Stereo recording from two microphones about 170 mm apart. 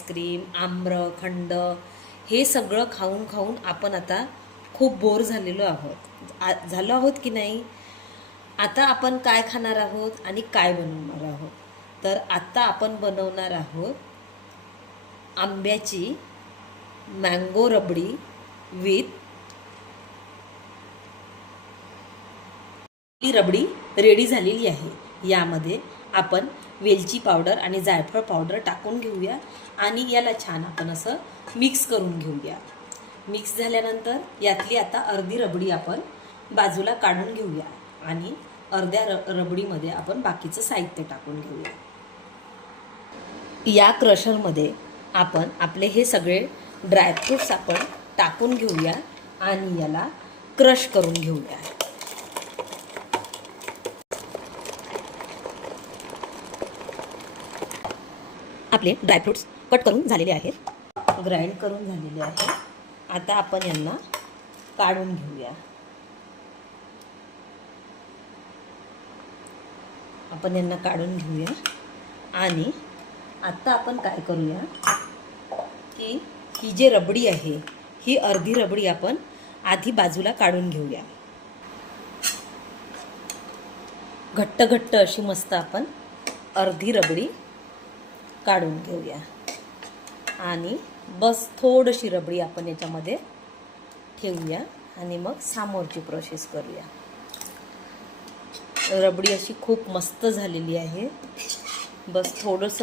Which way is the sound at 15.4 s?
75° left (ahead or behind).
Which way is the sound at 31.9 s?
75° left (ahead or behind).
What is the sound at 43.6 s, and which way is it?
A woman's voice, 75° left (ahead or behind).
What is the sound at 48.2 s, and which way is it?
A woman's voice, 65° left (ahead or behind).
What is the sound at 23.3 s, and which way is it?
A woman's voice, 80° left.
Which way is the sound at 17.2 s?
75° left (ahead or behind).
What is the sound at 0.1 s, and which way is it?
A woman's voice, 70° left (ahead or behind).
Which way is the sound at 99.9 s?
30° left (ahead or behind).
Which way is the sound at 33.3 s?
80° left.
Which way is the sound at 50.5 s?
65° left (ahead or behind).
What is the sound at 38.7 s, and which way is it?
A woman's voice, 75° left (ahead or behind).